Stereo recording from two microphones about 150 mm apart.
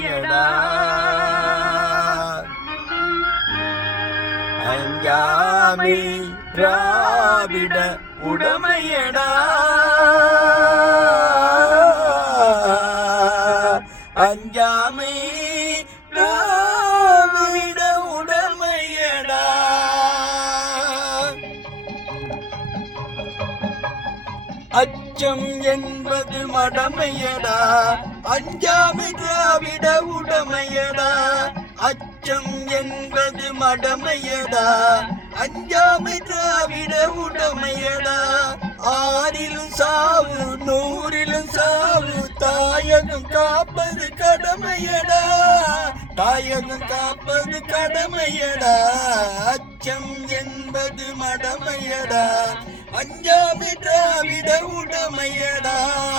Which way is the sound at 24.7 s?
Centre (ahead or behind).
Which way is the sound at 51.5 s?
20° right (ahead or behind).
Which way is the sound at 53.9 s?
15° right (ahead or behind).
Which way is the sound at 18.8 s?
15° right (ahead or behind).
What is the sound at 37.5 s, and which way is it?
Music, 20° right (ahead or behind).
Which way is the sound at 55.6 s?
15° right (ahead or behind).